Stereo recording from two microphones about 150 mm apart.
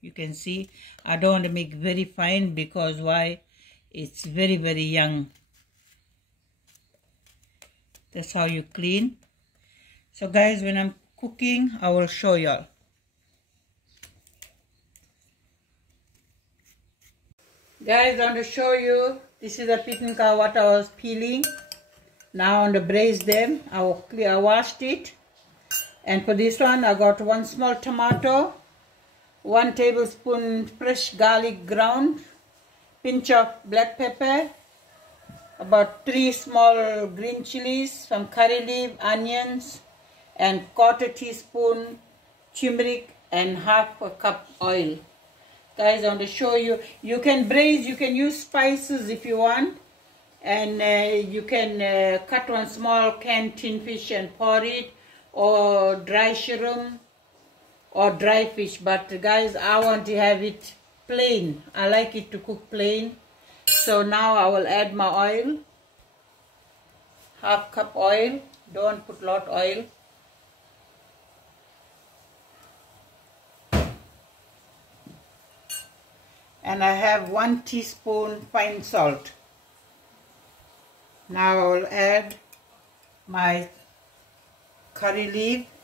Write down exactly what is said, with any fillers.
You can see I don't want to make very fine because why? It's very very young. That's how you clean. So guys, when I'm cooking, I will show y'all. Guys, I want to show you, this is a pitinka what I was peeling. Now I want to braise them. I will clear, I washed it. And for this one, I got one small tomato, one tablespoon fresh garlic ground, pinch of black pepper, about three small green chilies, some curry leaf, onions, and quarter teaspoon turmeric and half a cup oil. Guys, I want to show you, you can braise, you can use spices if you want, and uh, you can uh, cut one small canned tin fish and pour it, or dry shrimp or dry fish. But guys, I want to have it plain. I like it to cook plain. So now I will add my oil, half cup oil, don't put lot oil. And I have one teaspoon fine salt. Now I will add my curry leaf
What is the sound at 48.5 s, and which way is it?
A woman's voice, 80° right.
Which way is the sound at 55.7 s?
45° right (ahead or behind).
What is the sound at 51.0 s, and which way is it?
A woman's voice, 50° right (ahead or behind).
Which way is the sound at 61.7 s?
90° right.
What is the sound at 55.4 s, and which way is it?
Speech, 60° right (ahead or behind).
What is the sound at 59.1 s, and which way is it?
Speech, 90° right.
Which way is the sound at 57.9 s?
65° right (ahead or behind).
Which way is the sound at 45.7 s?
30° right (ahead or behind).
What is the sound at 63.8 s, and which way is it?
Speech, 90° right.